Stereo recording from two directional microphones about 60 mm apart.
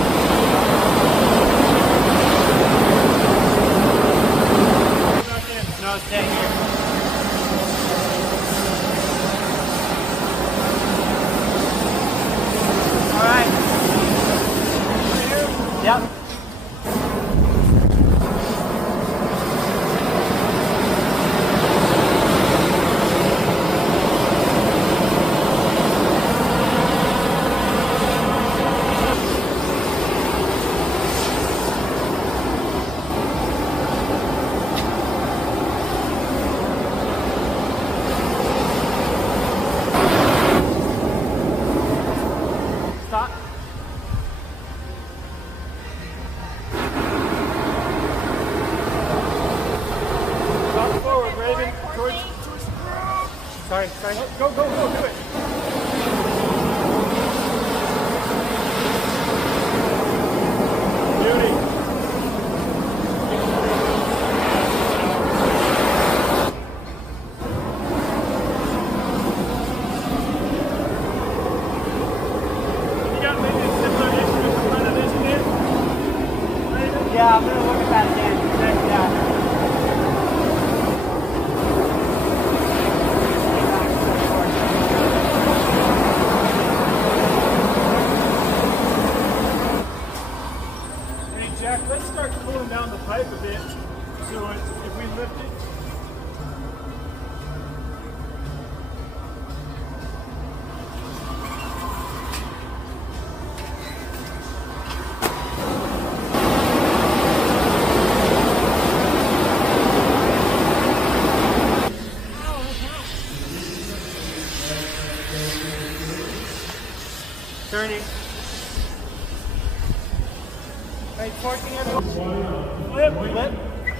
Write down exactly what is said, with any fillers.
No, stay here. All right. Yep. Sorry, sorry. Go, go, go, do it. Beauty. You got maybe a similar issue with the front of this again? Yeah, I'm going to look at that again. Check it out. Jack, let's start cooling down the pipe a bit, so it, if we lift it. Turning. Right, torquing it. Flip, flip.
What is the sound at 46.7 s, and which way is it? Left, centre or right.
Vehicle, right.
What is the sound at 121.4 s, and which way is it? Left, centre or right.
Speech, left.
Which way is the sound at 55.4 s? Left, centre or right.
Centre.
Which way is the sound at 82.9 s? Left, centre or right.
Left.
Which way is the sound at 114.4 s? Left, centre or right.
Centre.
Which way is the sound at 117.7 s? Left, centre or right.
Centre.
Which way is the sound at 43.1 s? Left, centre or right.
Centre.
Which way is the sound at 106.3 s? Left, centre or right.
Centre.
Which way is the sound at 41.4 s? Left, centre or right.
Centre.